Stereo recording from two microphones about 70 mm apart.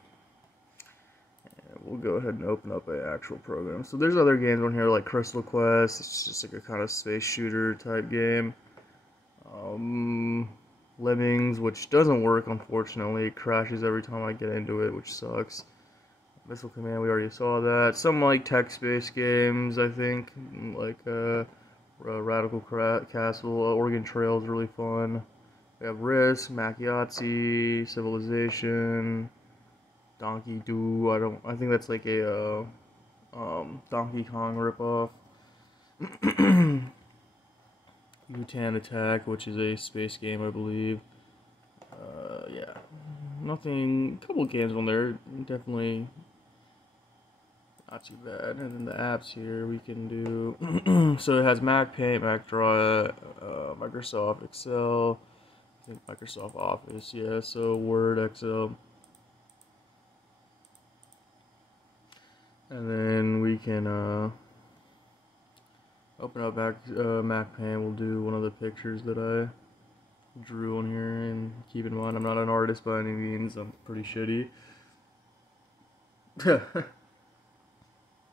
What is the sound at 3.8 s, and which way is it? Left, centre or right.
Speech, left.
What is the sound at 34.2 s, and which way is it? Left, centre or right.
Speech, left.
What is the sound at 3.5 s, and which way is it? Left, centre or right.
Speech, left.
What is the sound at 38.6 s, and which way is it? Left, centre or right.
Speech, left.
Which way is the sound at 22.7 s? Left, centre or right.
Left.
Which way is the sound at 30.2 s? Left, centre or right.
Left.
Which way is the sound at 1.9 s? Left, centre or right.
Left.